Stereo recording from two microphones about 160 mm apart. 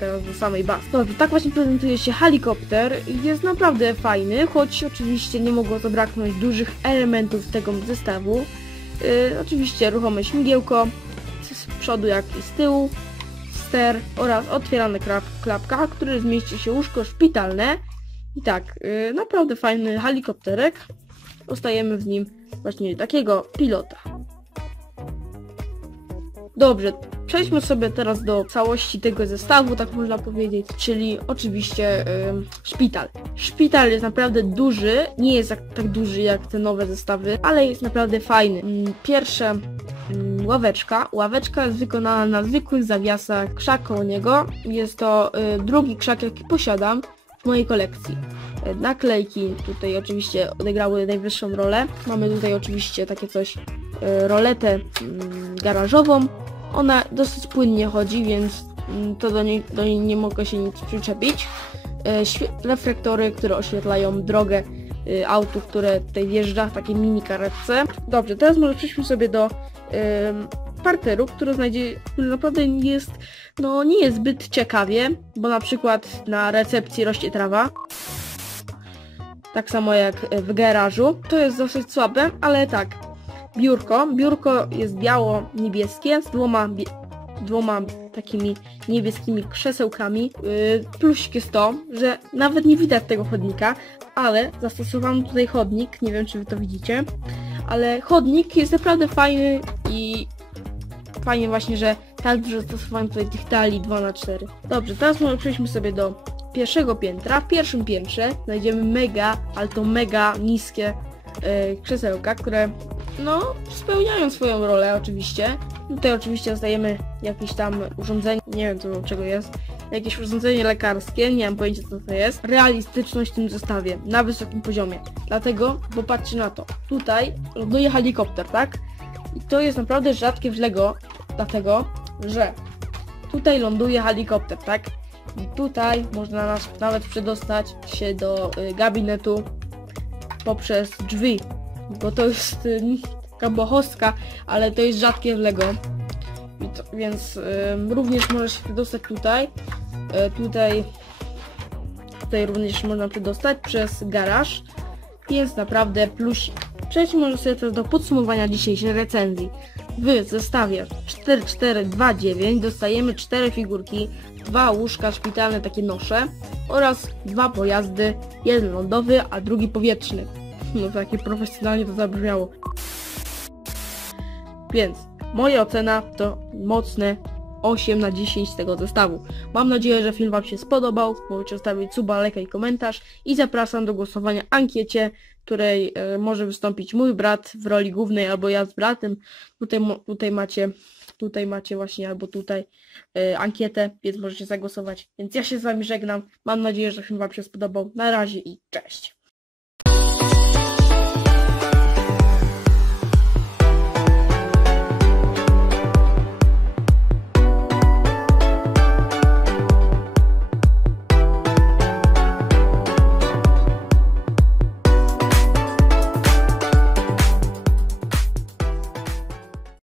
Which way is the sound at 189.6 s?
25° right (ahead or behind).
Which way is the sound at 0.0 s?
Centre (ahead or behind).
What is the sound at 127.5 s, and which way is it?
Speech, 30° right (ahead or behind).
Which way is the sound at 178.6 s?
25° right (ahead or behind).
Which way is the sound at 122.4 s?
35° right (ahead or behind).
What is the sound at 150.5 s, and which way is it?
Speech, 10° right (ahead or behind).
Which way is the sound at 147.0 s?
10° right (ahead or behind).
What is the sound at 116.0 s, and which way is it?
Speech, 5° right (ahead or behind).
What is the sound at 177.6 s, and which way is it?
Speech, 15° right (ahead or behind).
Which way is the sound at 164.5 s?
20° right (ahead or behind).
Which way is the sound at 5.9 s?
15° right (ahead or behind).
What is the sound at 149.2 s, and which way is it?
Speech, 25° right (ahead or behind).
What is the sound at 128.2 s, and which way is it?
Speech, 5° right (ahead or behind).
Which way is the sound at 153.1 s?
15° right (ahead or behind).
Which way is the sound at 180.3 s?
Centre (ahead or behind).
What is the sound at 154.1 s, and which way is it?
Speech, 25° right (ahead or behind).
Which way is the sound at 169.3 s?
20° right (ahead or behind).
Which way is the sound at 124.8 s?
20° right (ahead or behind).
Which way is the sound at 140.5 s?
10° right (ahead or behind).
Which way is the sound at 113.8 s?
30° right (ahead or behind).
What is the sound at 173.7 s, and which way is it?
Music, centre (ahead or behind).